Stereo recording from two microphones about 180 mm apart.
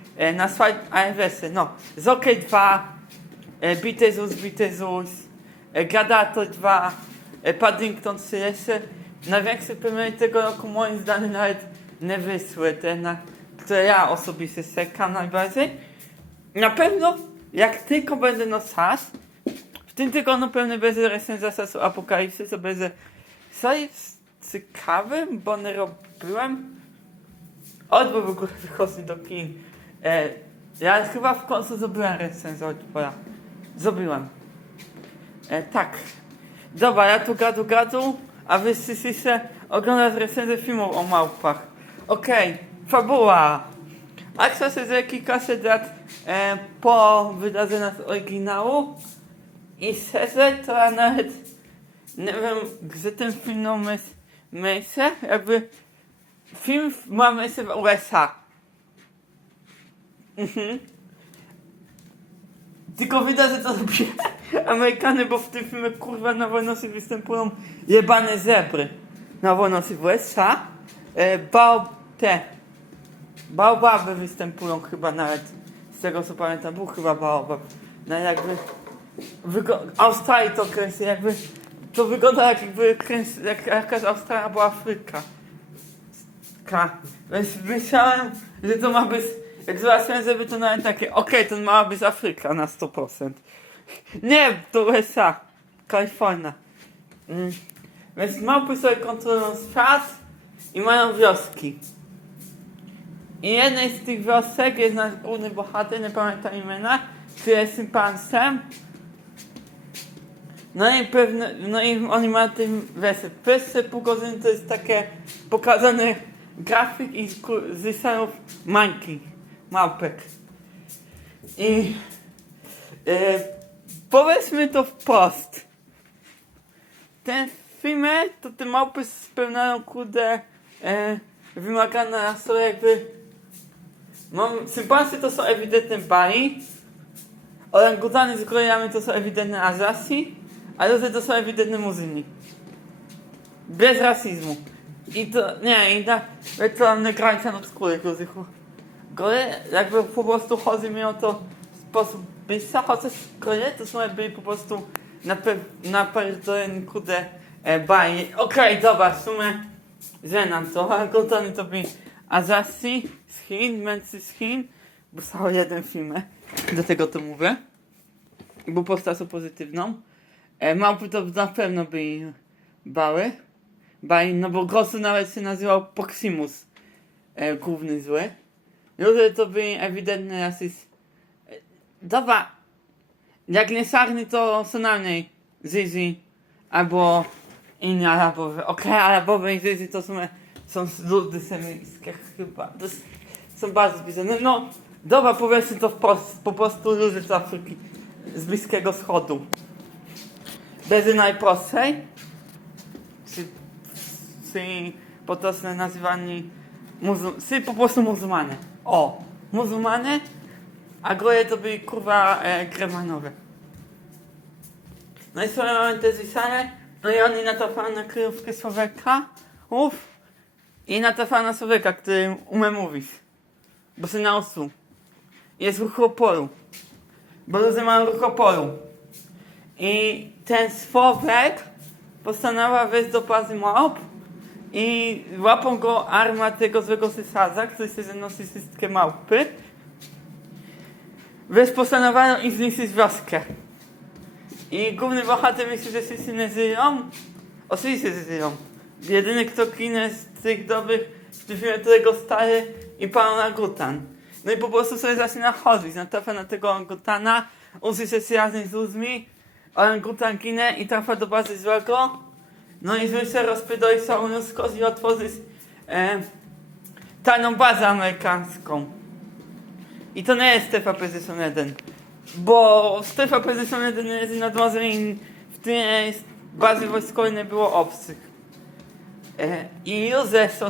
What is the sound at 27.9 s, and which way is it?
A man's voice, 5° right (ahead or behind).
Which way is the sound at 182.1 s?
5° right (ahead or behind).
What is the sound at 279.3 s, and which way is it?
Speech, centre (ahead or behind).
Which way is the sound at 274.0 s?
30° left (ahead or behind).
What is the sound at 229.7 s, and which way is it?
A man's voice, 10° right (ahead or behind).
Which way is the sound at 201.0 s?
15° right (ahead or behind).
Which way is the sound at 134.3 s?
15° right (ahead or behind).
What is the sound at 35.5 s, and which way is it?
A woman's voice, 5° right (ahead or behind).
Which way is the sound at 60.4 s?
15° right (ahead or behind).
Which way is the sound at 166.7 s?
Centre (ahead or behind).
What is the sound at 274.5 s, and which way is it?
A man's voice, centre (ahead or behind).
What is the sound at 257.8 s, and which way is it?
Speech, centre (ahead or behind).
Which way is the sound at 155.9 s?
5° left (ahead or behind).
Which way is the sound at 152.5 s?
10° right (ahead or behind).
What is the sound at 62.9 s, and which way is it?
Speech, 20° right (ahead or behind).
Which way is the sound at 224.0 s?
5° right (ahead or behind).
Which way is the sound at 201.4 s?
5° left (ahead or behind).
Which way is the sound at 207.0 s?
10° right (ahead or behind).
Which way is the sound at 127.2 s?
5° right (ahead or behind).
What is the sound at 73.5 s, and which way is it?
A man's voice, 15° right (ahead or behind).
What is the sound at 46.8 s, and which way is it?
Speech, 5° right (ahead or behind).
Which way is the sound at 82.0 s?
25° right (ahead or behind).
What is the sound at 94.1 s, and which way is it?
A woman's voice, 5° right (ahead or behind).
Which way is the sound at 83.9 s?
Centre (ahead or behind).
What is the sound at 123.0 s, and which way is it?
Speech, 15° right (ahead or behind).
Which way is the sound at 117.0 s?
10° right (ahead or behind).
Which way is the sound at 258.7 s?
10° left (ahead or behind).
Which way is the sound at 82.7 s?
10° right (ahead or behind).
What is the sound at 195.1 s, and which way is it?
Speech, 10° right (ahead or behind).